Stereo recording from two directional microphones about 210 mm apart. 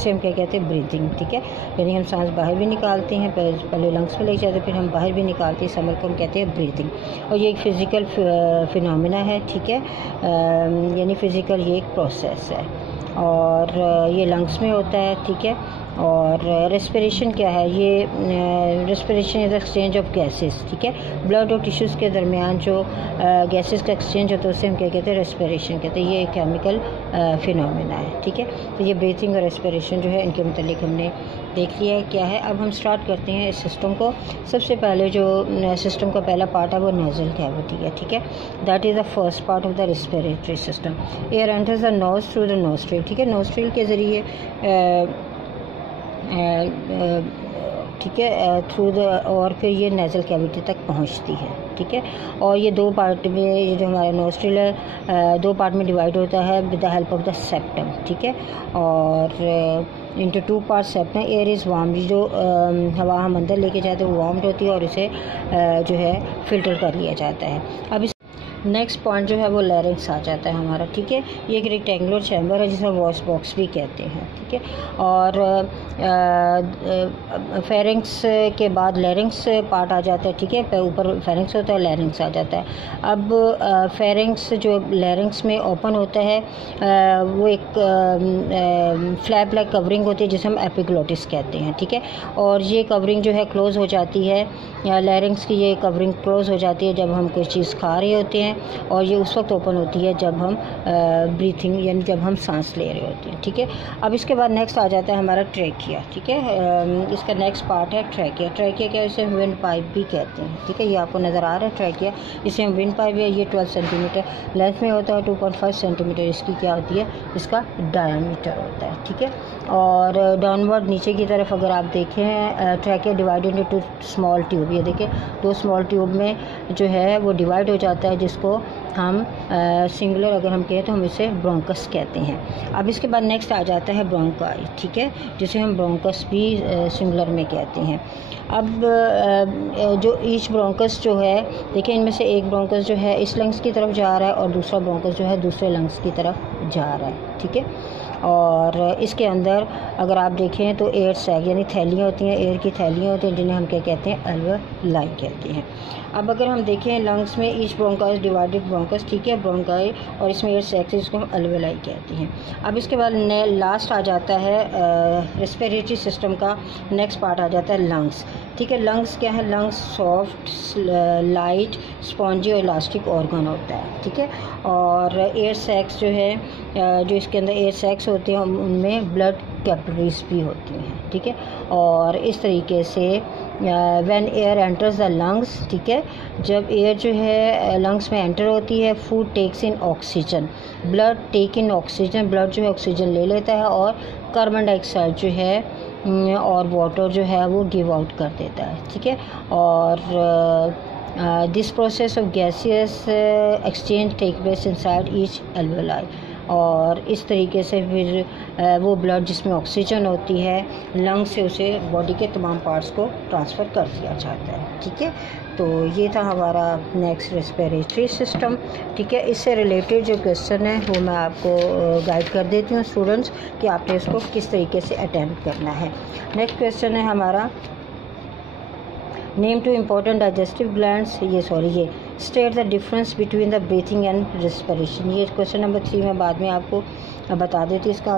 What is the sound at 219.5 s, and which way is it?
Speech, 10° left (ahead or behind).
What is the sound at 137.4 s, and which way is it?
Speech, 15° right (ahead or behind).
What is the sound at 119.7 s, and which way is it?
A woman's voice, 10° left (ahead or behind).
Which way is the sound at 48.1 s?
10° right (ahead or behind).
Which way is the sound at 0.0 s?
15° right (ahead or behind).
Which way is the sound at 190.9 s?
Centre (ahead or behind).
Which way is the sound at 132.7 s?
20° right (ahead or behind).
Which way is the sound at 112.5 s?
30° right (ahead or behind).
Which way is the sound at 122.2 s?
10° left (ahead or behind).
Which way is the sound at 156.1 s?
30° right (ahead or behind).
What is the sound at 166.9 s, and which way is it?
A woman's voice, 30° right (ahead or behind).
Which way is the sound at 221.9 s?
20° left (ahead or behind).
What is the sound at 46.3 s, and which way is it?
Speech, 20° right (ahead or behind).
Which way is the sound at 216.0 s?
15° right (ahead or behind).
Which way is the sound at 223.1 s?
5° right (ahead or behind).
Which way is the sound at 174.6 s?
25° right (ahead or behind).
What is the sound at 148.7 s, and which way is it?
A woman's voice, centre (ahead or behind).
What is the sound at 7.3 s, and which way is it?
Speech, 5° right (ahead or behind).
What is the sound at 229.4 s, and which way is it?
A woman's voice, 10° right (ahead or behind).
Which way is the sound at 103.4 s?
Centre (ahead or behind).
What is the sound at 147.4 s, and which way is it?
A woman's voice, 5° left (ahead or behind).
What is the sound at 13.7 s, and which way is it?
Speech, 5° right (ahead or behind).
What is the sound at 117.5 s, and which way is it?
A woman's voice, 10° left (ahead or behind).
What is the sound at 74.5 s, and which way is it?
A man's voice, centre (ahead or behind).